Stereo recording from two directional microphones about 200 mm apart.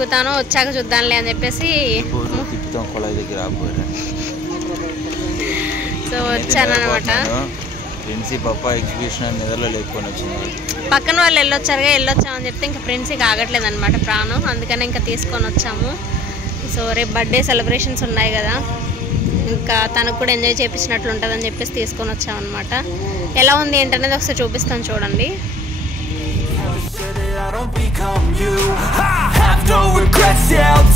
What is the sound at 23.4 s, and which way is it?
A woman's voice, 15° right (ahead or behind).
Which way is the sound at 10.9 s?
5° right (ahead or behind).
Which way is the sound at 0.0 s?
5° right (ahead or behind).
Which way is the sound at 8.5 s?
20° left (ahead or behind).